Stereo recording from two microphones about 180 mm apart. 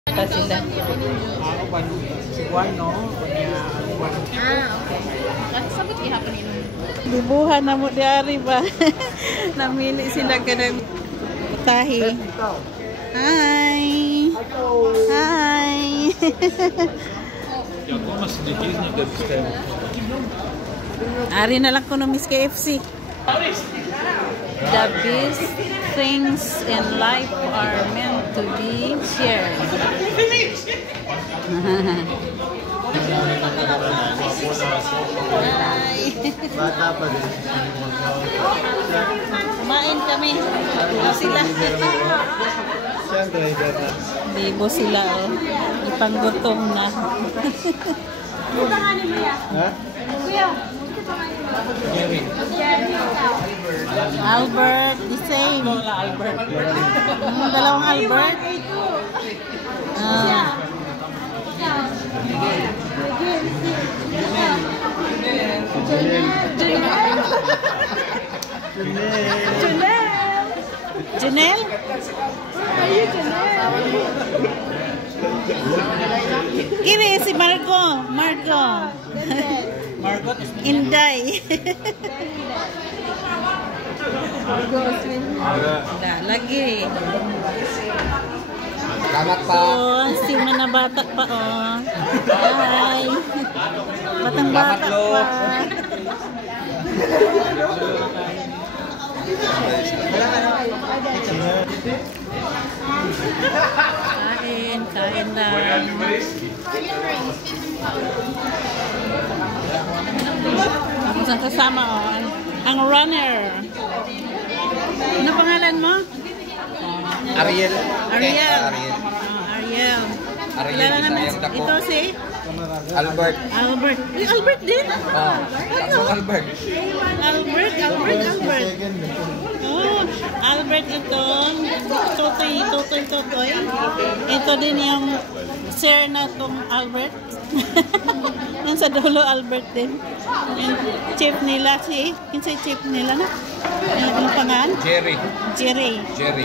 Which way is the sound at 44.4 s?
30° right (ahead or behind).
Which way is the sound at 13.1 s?
55° right (ahead or behind).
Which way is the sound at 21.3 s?
5° right (ahead or behind).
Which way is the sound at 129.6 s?
40° right (ahead or behind).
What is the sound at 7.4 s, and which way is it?
Speech, 10° right (ahead or behind).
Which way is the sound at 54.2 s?
20° right (ahead or behind).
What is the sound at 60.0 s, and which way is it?
Speech, 20° right (ahead or behind).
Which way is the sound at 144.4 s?
45° right (ahead or behind).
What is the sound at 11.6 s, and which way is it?
A woman's voice, 40° right (ahead or behind).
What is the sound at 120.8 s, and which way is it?
Speech, 50° right (ahead or behind).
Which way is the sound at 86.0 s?
50° right (ahead or behind).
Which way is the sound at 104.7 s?
55° right (ahead or behind).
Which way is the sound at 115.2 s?
60° right (ahead or behind).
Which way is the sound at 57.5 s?
25° right (ahead or behind).